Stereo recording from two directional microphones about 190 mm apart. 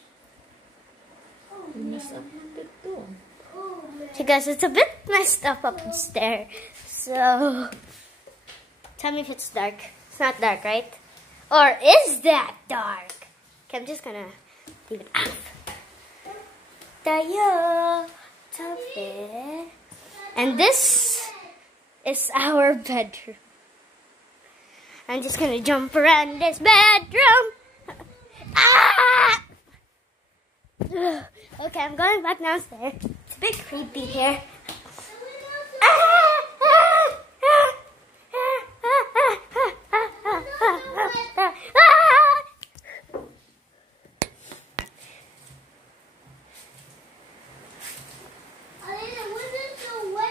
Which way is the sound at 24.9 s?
Centre (ahead or behind).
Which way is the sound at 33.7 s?
20° left (ahead or behind).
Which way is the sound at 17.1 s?
Centre (ahead or behind).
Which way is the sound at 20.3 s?
Centre (ahead or behind).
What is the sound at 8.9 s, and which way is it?
A woman's voice, 35° left (ahead or behind).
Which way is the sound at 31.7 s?
5° left (ahead or behind).